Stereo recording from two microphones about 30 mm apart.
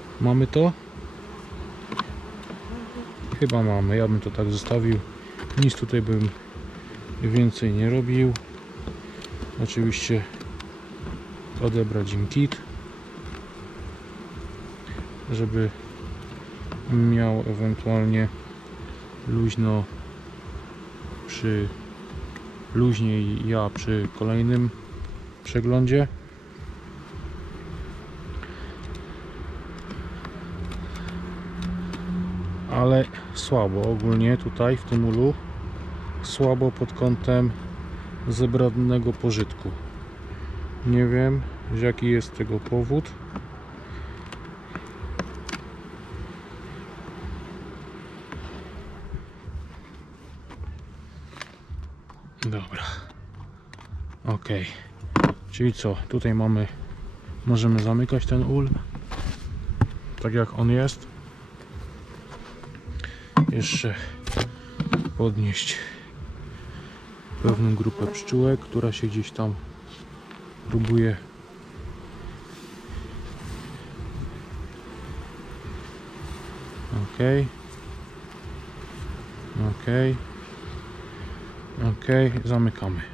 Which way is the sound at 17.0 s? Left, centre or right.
Left.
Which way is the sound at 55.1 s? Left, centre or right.
Left.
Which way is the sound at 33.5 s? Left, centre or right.
Left.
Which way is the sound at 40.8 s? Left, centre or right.
Left.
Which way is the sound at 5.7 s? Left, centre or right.
Centre.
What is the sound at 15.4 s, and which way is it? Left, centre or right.
Speech, left.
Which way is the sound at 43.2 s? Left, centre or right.
Left.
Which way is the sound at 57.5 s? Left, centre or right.
Left.